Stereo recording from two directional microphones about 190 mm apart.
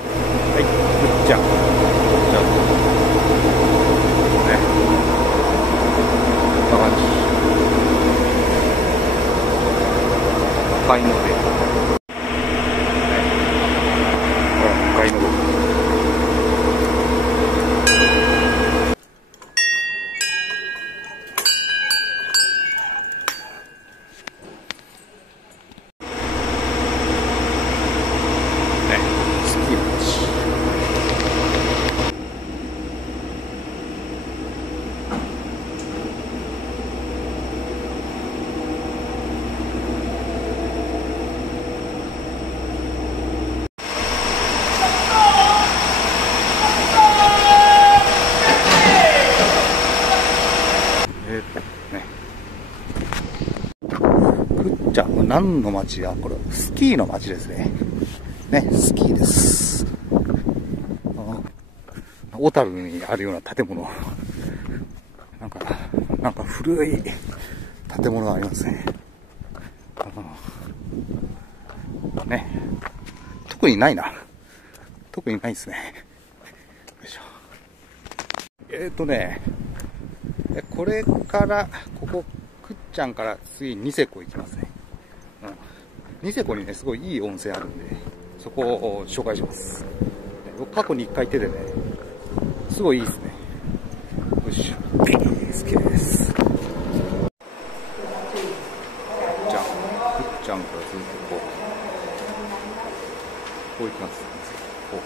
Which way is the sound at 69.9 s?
10° left (ahead or behind).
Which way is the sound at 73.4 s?
20° right (ahead or behind).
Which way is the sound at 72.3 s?
10° right (ahead or behind).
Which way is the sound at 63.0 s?
10° right (ahead or behind).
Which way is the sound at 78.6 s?
10° right (ahead or behind).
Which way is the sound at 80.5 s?
Centre (ahead or behind).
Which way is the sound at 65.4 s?
10° right (ahead or behind).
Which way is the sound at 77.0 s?
5° left (ahead or behind).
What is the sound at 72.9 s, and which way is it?
Speech, 5° left (ahead or behind).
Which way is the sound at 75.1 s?
5° left (ahead or behind).